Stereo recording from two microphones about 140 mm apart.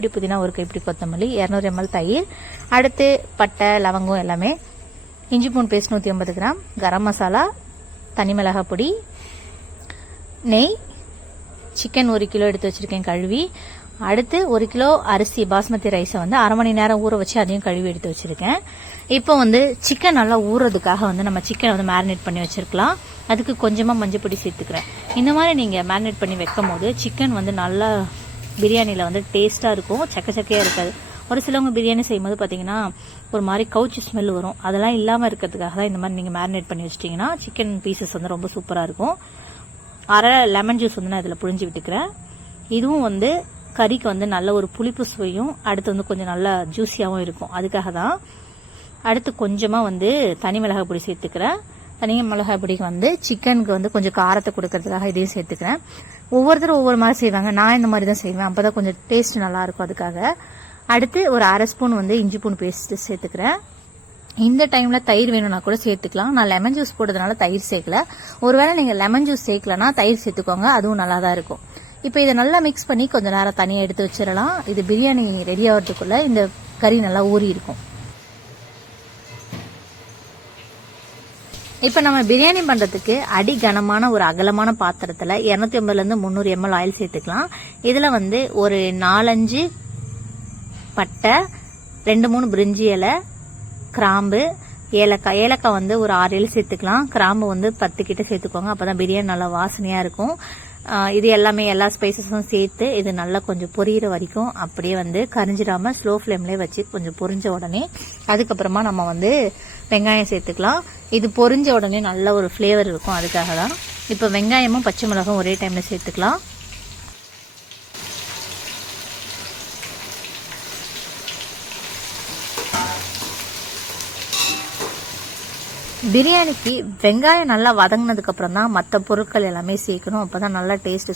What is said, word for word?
இப்படி புதினா ஒரு கைப்பிடி கொத்தமல்லி, இரநூறு எம்எல் தயிர், அடுத்து பட்டை லவங்கம் எல்லாமே, இஞ்சி பூண்டு பேஸ்ட் நூற்றி ஐம்பது கிராம், கரம் மசாலா, தனி மிளகாய் பொடி, நெய், சிக்கன் ஒரு கிலோ எடுத்து வச்சிருக்கேன் கழுவி, அடுத்து ஒரு கிலோ அரிசி பாஸ்மதி ரைஸை வந்து அரை மணி நேரம் ஊற வச்சு அதையும் கழுவி எடுத்து வச்சிருக்கேன். இப்போ வந்து சிக்கன் நல்லா ஊறதுக்காக வந்து நம்ம சிக்கனை வந்து மேரினேட் பண்ணி வச்சிருக்கலாம். அதுக்கு கொஞ்சமாக மஞ்சள் பொடி சேர்த்துக்கிறேன். இந்த மாதிரி நீங்கள் மேரினேட் பண்ணி வைக்கும் போது சிக்கன் வந்து நல்லா பிரியாணியில் வந்து டேஸ்ட்டாக இருக்கும், சக்க சக்கையாக இருக்காது. ஒரு சிலவங்க பிரியாணி செய்யும்போது பார்த்தீங்கன்னா ஒரு மாதிரி கவுச்சி ஸ்மெல் வரும். அதெல்லாம் இல்லாமல் இருக்கிறதுக்காக தான் இந்த மாதிரி நீங்கள் மேரினேட் பண்ணி வச்சிட்டிங்கன்னா சிக்கன் பீசஸ் வந்து ரொம்ப சூப்பராக இருக்கும். அரை லெமன் ஜூஸ் வந்து நான் இதில் புழிஞ்சு விட்டுக்கிறேன். இதுவும் வந்து கறிக்கு வந்து நல்ல ஒரு புளிப்பு சுவையும் அடுத்து வந்து கொஞ்சம் நல்லா ஜூஸியாகவும் இருக்கும், அதுக்காக தான். அடுத்து கொஞ்சமாக வந்து தனி மிளகாய் பொடி சேர்த்துக்கிறேன். தனி மிளகாய் பொடிக்கு வந்து சிக்கனுக்கு வந்து கொஞ்சம் காரத்தை கொடுக்கறதுக்காக இதையும் சேர்த்துக்கிறேன். ஒவ்வொருத்தரும் ஒவ்வொரு மாதிரி செய்வாங்க, நான் இந்த மாதிரி தான் செய்வேன், அப்போ தான் கொஞ்சம் டேஸ்ட் நல்லா இருக்கும், அதுக்காக. அடுத்து ஒரு அரை ஸ்பூன் வந்து இஞ்சி பூண்டு பேஸ்ட் சேர்த்துக்கிறேன். இந்த டைமில் தயிர் வேணும்னா கூட சேர்த்துக்கலாம். நான் லெமன் ஜூஸ் போட்டதுனால தயிர் சேர்க்கல. ஒருவேளை நீங்கள் லெமன் ஜூஸ் சேர்க்கலன்னா தயிர் சேர்த்துக்கோங்க, அதுவும் நல்லா தான் இருக்கும். இப்போ இதை நல்லா மிக்ஸ் பண்ணி கொஞ்சம் நேரம் தனியாக எடுத்து வச்சிடலாம். இது பிரியாணி ரெடி ஆகிறதுக்குள்ள இந்த கறி நல்லா ஊறி இருக்கும். இப்போ நம்ம பிரியாணி பண்ணுறதுக்கு அடி கனமான ஒரு அகலமான பாத்திரத்தில் இரநூத்தி ஐம்பதுலேருந்து முந்நூறு எம்எல் ஆயில் சேர்த்துக்கலாம். இதில் வந்து ஒரு நாலஞ்சு பட்டை, ரெண்டு மூணு பிரிஞ்சி இலை, கிராம்பு, ஏலக்காய் ஏலக்காய் வந்து ஒரு ஆறு ஏழு சேர்த்துக்கலாம். கிராம்பு வந்து பத்து கிட்ட சேர்த்துக்கோங்க, அப்போ தான் பிரியாணி நல்லா வாசனையாக இருக்கும். இது எல்லாமே எல்லா ஸ்பைசஸும் சேர்த்து இது நல்லா கொஞ்சம் பொரியிற வரைக்கும் அப்படியே வந்து கரிஞ்சிடாம ஸ்லோ ஃப்ளேம்லேயே வச்சு கொஞ்சம் பொரிஞ்ச உடனே அதுக்கப்புறமா நம்ம வந்து வெங்காயம் சேர்த்துக்கலாம். இது பொரிஞ்ச உடனே நல்ல ஒரு ஃப்ளேவர் இருக்கும், அதுக்காக தான். இப்போ வெங்காயமும் பச்சை மிளகாயும் ஒரே டைமில் சேர்த்துக்கலாம். பிரியாணிக்கு வெங்காயம் நல்லா வதங்கினதுக்கு அப்புறம் தான் மற்ற பொருட்கள் எல்லாமே சேர்க்கணும், அப்பதான் நல்லா டேஸ்ட்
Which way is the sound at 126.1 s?
20° right (ahead or behind).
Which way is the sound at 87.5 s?
15° right (ahead or behind).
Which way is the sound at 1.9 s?
15° right (ahead or behind).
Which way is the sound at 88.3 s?
10° right (ahead or behind).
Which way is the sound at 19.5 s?
20° right (ahead or behind).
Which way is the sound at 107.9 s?
15° right (ahead or behind).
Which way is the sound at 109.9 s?
15° right (ahead or behind).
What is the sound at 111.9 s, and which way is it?
Speech, 40° right (ahead or behind).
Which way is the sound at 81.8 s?
20° right (ahead or behind).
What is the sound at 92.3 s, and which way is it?
Speech, centre (ahead or behind).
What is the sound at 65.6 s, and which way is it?
A woman's voice, 30° right (ahead or behind).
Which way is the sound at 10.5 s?
15° right (ahead or behind).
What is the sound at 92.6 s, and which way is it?
Speech, 10° right (ahead or behind).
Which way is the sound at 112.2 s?
15° right (ahead or behind).